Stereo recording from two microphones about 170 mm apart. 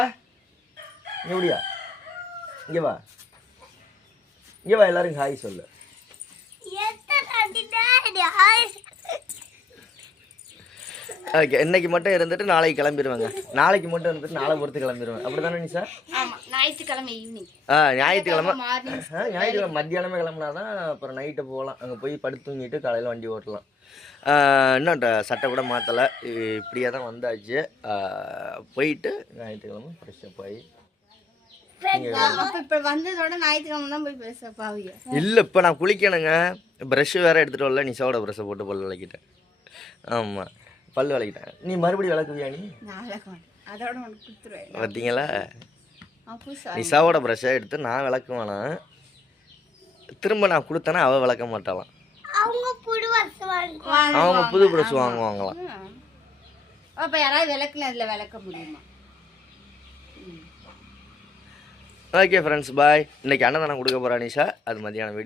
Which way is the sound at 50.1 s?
Centre (ahead or behind).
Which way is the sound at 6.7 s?
25° right (ahead or behind).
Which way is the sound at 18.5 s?
20° right (ahead or behind).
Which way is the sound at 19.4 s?
20° right (ahead or behind).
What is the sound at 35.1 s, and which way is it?
Speech, centre (ahead or behind).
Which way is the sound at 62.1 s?
Centre (ahead or behind).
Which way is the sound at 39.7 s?
Centre (ahead or behind).